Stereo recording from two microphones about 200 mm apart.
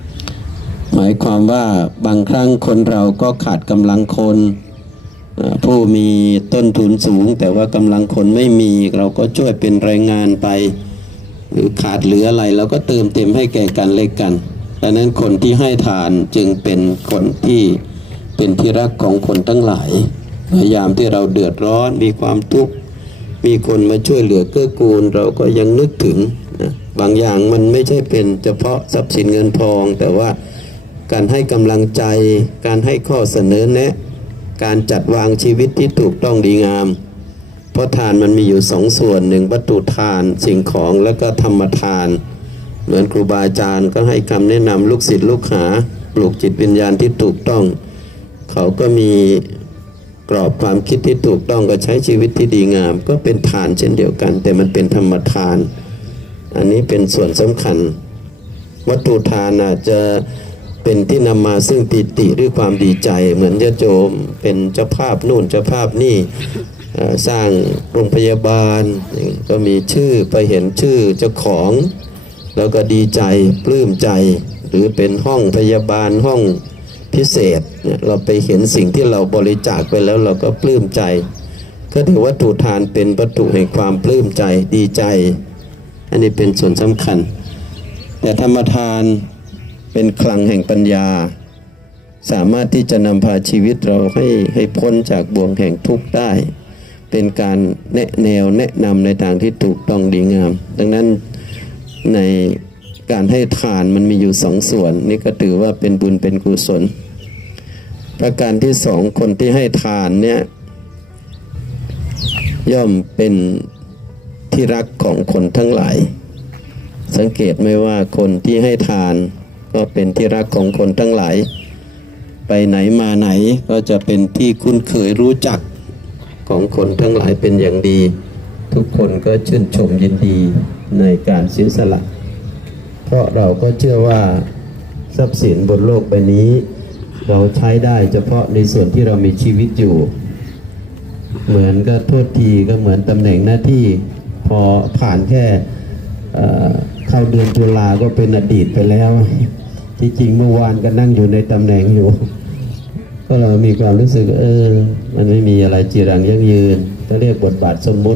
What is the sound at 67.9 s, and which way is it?
Speech, 35° left (ahead or behind).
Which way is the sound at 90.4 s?
40° left (ahead or behind).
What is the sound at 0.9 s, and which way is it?
Speech, 25° left (ahead or behind).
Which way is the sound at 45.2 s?
35° left (ahead or behind).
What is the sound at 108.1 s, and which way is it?
Speech, 40° left (ahead or behind).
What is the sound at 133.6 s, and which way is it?
Speech, 45° right (ahead or behind).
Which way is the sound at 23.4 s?
35° left (ahead or behind).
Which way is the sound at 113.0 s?
40° left (ahead or behind).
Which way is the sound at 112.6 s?
40° left (ahead or behind).